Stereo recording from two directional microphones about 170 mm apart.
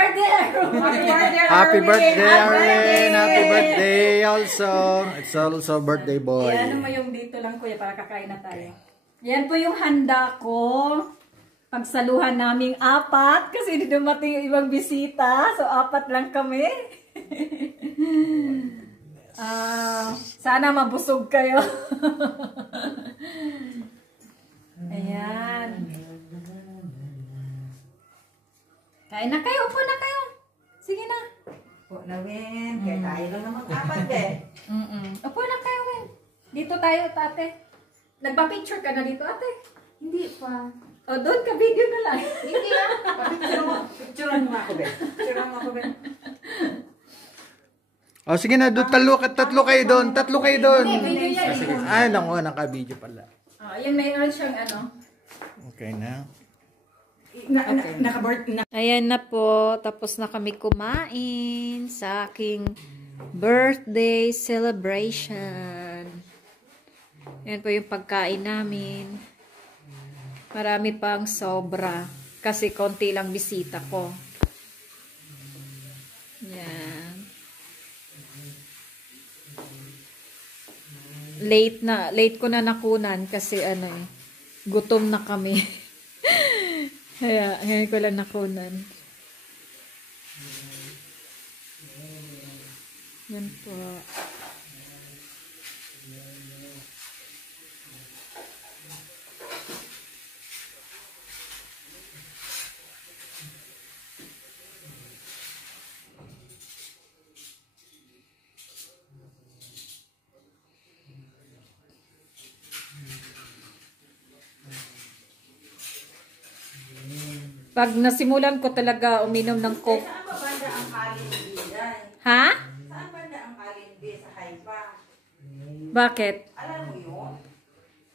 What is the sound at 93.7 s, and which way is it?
Sizzle, 35° left (ahead or behind).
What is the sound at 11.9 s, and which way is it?
A woman's voice, 35° left (ahead or behind).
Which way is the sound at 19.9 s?
10° right (ahead or behind).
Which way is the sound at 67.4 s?
5° left (ahead or behind).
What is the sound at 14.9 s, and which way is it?
A woman's voice, 20° left (ahead or behind).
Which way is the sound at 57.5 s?
25° left (ahead or behind).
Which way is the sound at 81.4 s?
10° left (ahead or behind).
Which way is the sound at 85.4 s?
25° left (ahead or behind).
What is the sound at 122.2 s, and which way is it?
Speech, 10° right (ahead or behind).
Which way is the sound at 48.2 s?
Centre (ahead or behind).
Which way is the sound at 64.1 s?
5° left (ahead or behind).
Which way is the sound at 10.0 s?
35° left (ahead or behind).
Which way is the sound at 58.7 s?
10° left (ahead or behind).